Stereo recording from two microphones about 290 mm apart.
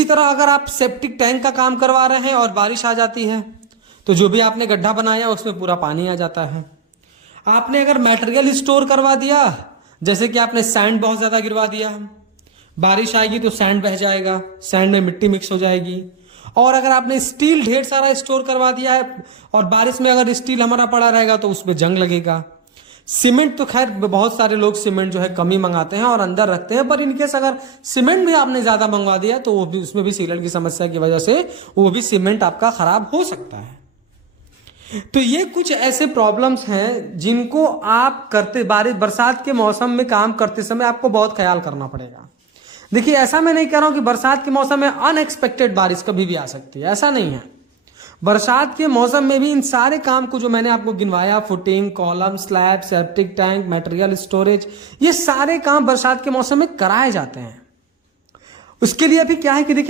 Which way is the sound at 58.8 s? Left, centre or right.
Centre.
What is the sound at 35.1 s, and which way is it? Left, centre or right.
A man's voice, right.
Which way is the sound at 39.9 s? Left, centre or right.
Centre.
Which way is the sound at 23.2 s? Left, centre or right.
Centre.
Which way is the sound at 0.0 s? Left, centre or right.
Centre.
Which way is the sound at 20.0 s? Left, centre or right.
Centre.